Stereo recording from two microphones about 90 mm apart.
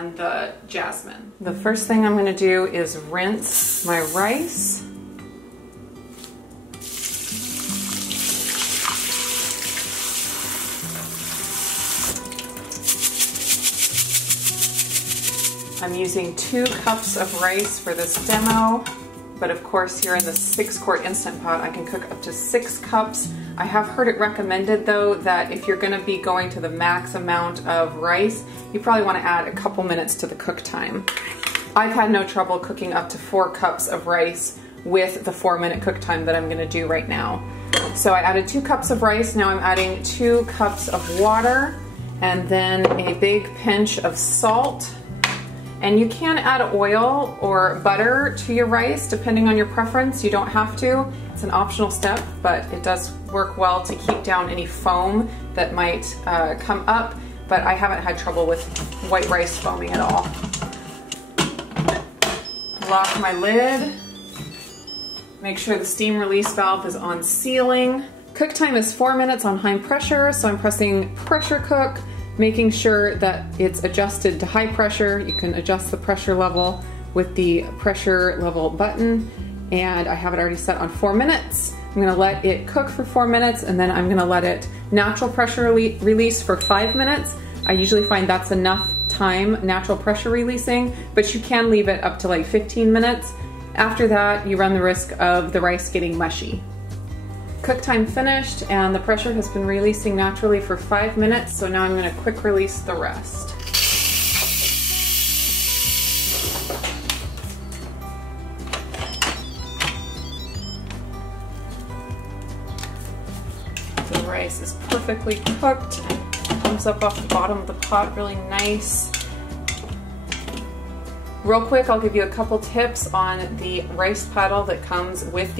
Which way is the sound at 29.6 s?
35° left (ahead or behind).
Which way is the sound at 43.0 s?
30° left (ahead or behind).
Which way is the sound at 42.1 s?
40° left (ahead or behind).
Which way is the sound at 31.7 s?
35° left (ahead or behind).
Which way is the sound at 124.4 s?
25° left (ahead or behind).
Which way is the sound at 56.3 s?
30° left (ahead or behind).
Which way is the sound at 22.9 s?
20° left (ahead or behind).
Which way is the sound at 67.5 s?
45° left (ahead or behind).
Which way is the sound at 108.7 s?
Centre (ahead or behind).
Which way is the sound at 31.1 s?
20° right (ahead or behind).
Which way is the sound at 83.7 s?
30° left (ahead or behind).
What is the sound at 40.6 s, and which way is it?
A woman's voice, 20° left (ahead or behind).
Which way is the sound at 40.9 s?
10° left (ahead or behind).